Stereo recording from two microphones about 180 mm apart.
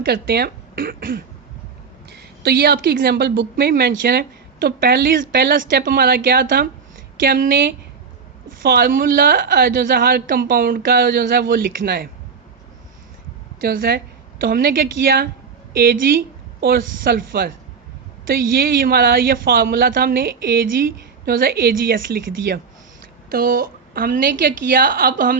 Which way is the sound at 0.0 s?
65° right (ahead or behind).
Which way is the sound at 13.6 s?
60° right (ahead or behind).